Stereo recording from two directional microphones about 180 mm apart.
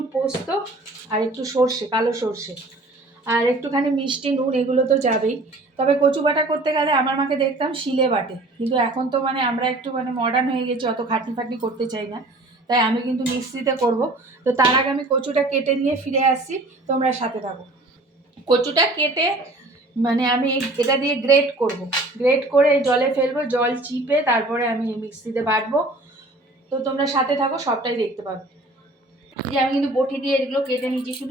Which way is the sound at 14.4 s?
15° right (ahead or behind).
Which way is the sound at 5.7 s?
25° right (ahead or behind).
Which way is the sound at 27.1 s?
20° right (ahead or behind).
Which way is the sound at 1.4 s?
20° right (ahead or behind).